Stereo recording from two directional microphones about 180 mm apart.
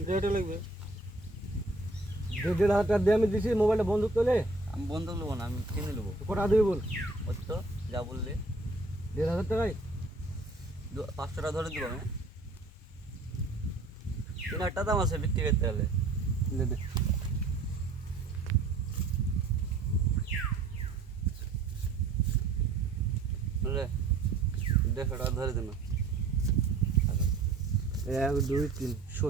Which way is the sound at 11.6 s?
Centre (ahead or behind).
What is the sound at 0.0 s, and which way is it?
Speech, 45° right (ahead or behind).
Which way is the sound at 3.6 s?
5° right (ahead or behind).